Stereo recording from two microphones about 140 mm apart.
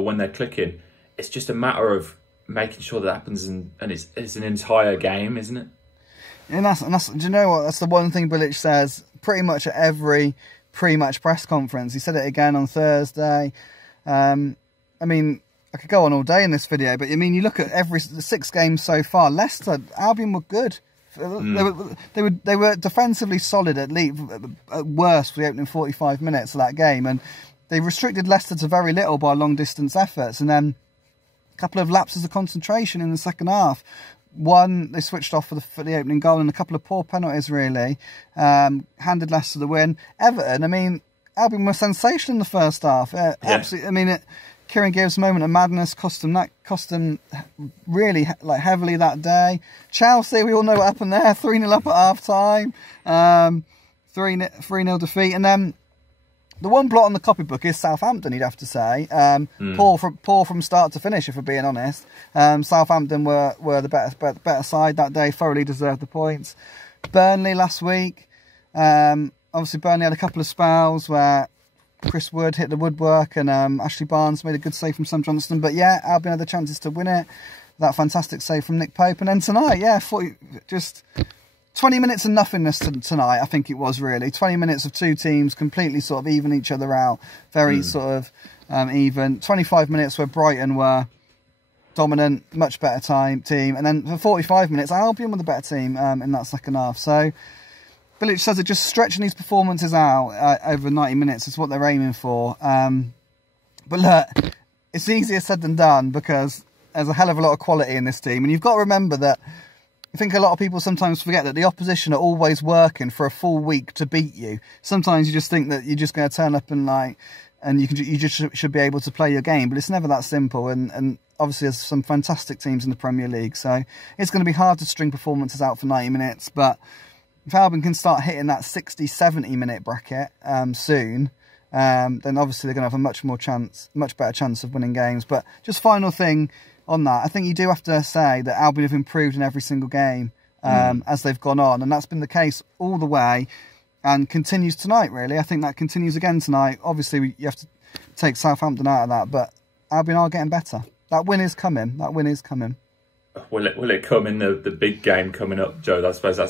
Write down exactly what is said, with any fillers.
when they're clicking. It's just a matter of making sure that happens, and, and it's, it's an entire game, isn't it? And that's, and that's, do you know what? That's the one thing Bilic says pretty much at every pre-match press conference. He said it again on Thursday. Um, I mean, I could go on all day in this video, but I mean, you look at every the six games so far. Leicester, Albion were good. Mm. They were they were they were defensively solid at least, at worst for the opening forty-five minutes of that game, and they restricted Leicester to very little by long distance efforts, and then a couple of lapses of concentration in the second half. One, they switched off for the, for the opening goal, and a couple of poor penalties really um, handed Leicester the win. Everton, I mean, Albion were sensational in the first half. Uh, yeah. Absolutely, I mean, it, Kieran Gibbs' moment of madness cost them that cost them really like heavily that day. Chelsea, we all know what happened there. three nil up at half time, um, three nil defeat, and then the one blot on the copybook is Southampton, you'd have to say. Um, mm. Poor from poor from start to finish, if we're being honest. Um, Southampton were were the better, better better side that day, thoroughly deserved the points. Burnley last week, um, obviously Burnley had a couple of spells where Chris Wood hit the woodwork and um, Ashley Barnes made a good save from Sam Johnston. But yeah, Albion had the chances to win it. That fantastic save from Nick Pope, and then tonight, yeah, forty, just. twenty minutes of nothingness tonight, I think it was really. twenty minutes of two teams completely sort of even each other out. Very mm. sort of um, even. twenty-five minutes where Brighton were dominant, much better time team. And then for forty-five minutes, Albion were the better team um, in that second half. So Bilic says they're just stretching these performances out uh, over ninety minutes is what they're aiming for. Um, but look, it's easier said than done because there's a hell of a lot of quality in this team. And you've got to remember that I think a lot of people sometimes forget that the opposition are always working for a full week to beat you. Sometimes you just think that you're just going to turn up and like, and you can you just should be able to play your game, but it's never that simple. And and obviously there's some fantastic teams in the Premier League, so it's going to be hard to string performances out for ninety minutes. But if Albion can start hitting that sixty, seventy minute bracket um, soon, um, then obviously they're going to have a much more chance, much better chance of winning games. But just final thing on that, I think you do have to say that Albion have improved in every single game um, mm. as they've gone on, and that's been the case all the way and continues tonight really. I think that continues again tonight. Obviously you have to take Southampton out of that, but Albion are getting better. That win is coming. That win is coming. Will it, will it come in the, the big game coming up, Joe? I suppose that's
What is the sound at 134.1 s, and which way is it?
Speech, 25° left (ahead or behind).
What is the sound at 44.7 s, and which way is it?
Speech, 25° left (ahead or behind).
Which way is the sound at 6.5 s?
25° left (ahead or behind).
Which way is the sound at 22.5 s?
25° left (ahead or behind).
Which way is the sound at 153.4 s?
15° right (ahead or behind).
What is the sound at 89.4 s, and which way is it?
Speech, 25° left (ahead or behind).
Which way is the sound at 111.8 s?
25° left (ahead or behind).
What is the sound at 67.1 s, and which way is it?
Speech, 25° left (ahead or behind).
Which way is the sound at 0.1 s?
20° right (ahead or behind).